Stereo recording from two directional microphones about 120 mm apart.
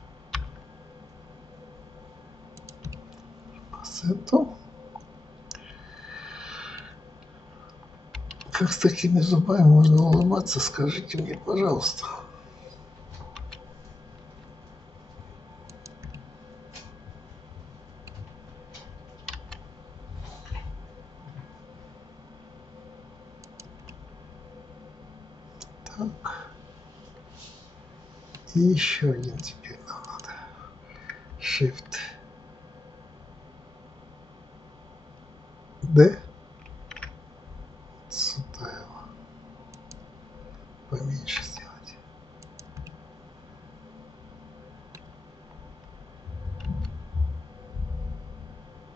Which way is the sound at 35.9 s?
5° right (ahead or behind).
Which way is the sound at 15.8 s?
25° right (ahead or behind).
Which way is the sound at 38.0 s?
5° right (ahead or behind).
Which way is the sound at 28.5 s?
5° right (ahead or behind).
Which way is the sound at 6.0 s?
5° right (ahead or behind).